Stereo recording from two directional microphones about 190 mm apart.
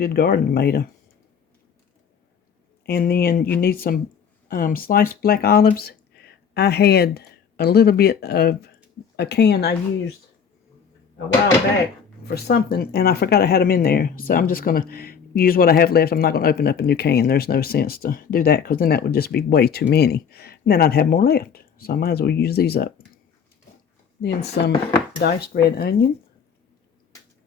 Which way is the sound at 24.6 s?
65° left (ahead or behind).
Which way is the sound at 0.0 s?
55° left (ahead or behind).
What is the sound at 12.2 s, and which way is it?
Speech, 60° left (ahead or behind).